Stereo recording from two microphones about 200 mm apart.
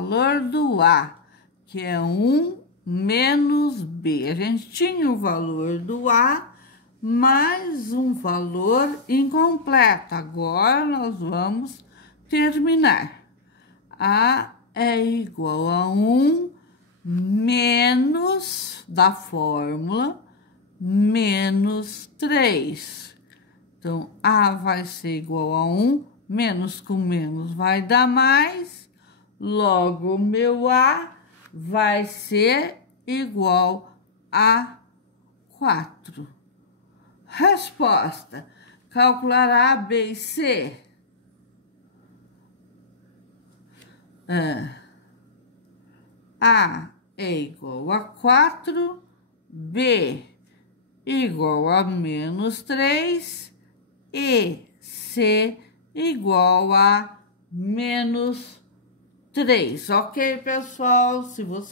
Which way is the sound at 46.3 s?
60° left (ahead or behind).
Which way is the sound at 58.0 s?
55° left (ahead or behind).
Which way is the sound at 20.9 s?
55° left (ahead or behind).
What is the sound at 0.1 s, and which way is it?
A woman's voice, 55° left (ahead or behind).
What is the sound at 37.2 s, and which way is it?
Speech, 60° left (ahead or behind).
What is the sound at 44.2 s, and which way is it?
A woman's voice, 55° left (ahead or behind).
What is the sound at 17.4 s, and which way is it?
Speech, 55° left (ahead or behind).